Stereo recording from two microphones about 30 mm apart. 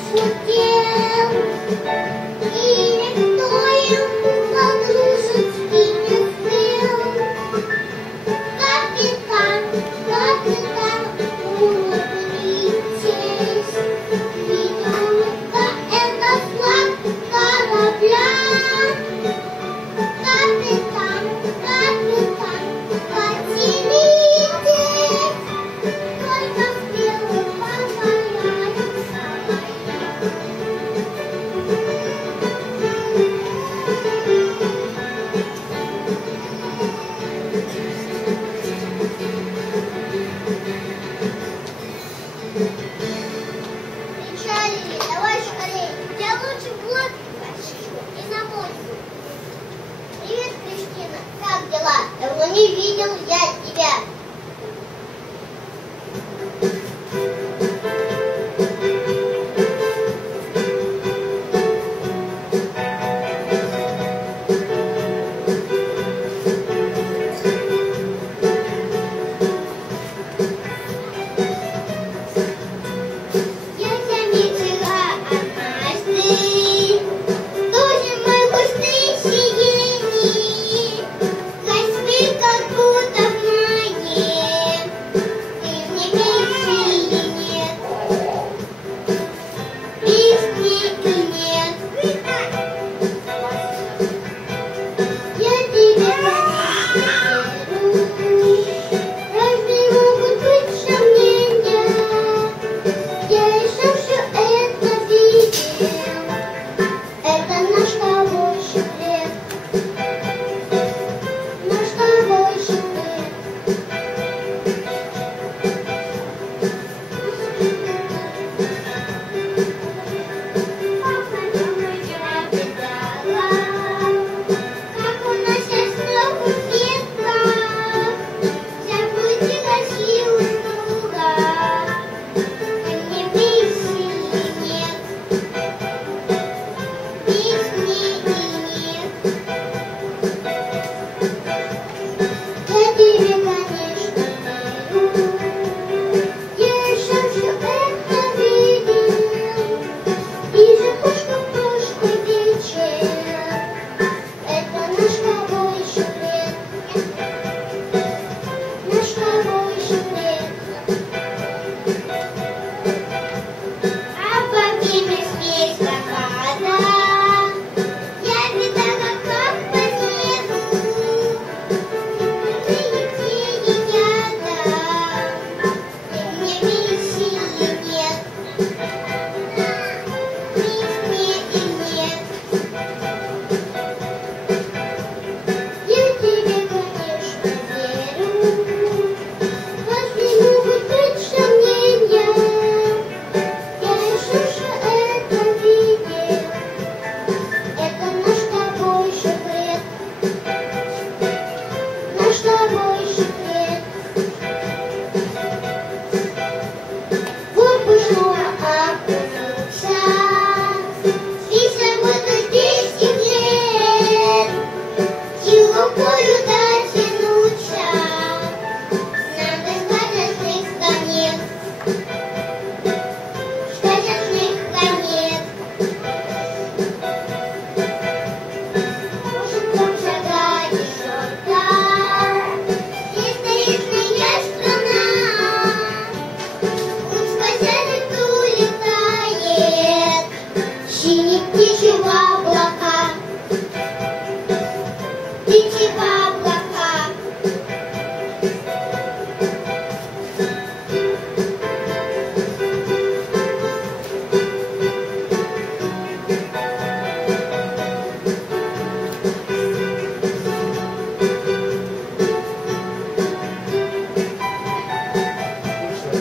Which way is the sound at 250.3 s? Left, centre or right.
Centre.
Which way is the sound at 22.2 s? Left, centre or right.
Centre.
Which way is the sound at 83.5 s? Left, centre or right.
Right.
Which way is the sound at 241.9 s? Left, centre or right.
Right.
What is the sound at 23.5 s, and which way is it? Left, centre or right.
Music, right.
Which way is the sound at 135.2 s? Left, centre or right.
Centre.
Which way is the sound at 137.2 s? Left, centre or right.
Right.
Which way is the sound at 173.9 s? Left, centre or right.
Right.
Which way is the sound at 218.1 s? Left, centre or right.
Right.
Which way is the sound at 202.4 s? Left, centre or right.
Centre.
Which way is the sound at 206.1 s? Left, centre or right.
Centre.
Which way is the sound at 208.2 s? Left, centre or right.
Centre.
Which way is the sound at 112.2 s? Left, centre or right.
Centre.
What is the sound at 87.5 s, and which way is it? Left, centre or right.
Music, centre.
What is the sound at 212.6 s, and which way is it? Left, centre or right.
Music, centre.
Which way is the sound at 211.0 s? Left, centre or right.
Centre.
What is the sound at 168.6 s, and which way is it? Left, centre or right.
Music, centre.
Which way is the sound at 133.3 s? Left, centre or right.
Right.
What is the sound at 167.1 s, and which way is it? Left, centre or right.
Music, right.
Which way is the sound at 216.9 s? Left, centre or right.
Centre.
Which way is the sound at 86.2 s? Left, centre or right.
Centre.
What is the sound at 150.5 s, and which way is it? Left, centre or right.
Music, right.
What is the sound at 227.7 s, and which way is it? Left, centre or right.
Music, centre.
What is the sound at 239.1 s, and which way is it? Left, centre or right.
Child singing, right.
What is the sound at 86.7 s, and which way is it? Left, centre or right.
Music, right.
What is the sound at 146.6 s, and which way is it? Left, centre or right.
Music, right.